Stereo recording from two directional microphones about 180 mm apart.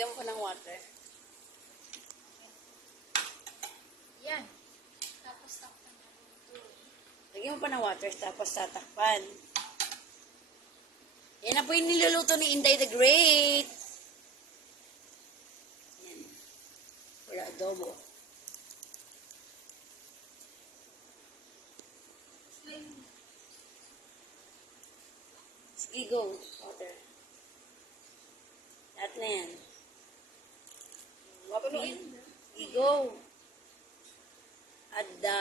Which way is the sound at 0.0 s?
15° left (ahead or behind).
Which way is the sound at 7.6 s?
20° left (ahead or behind).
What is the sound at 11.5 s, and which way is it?
A woman's voice, 25° left (ahead or behind).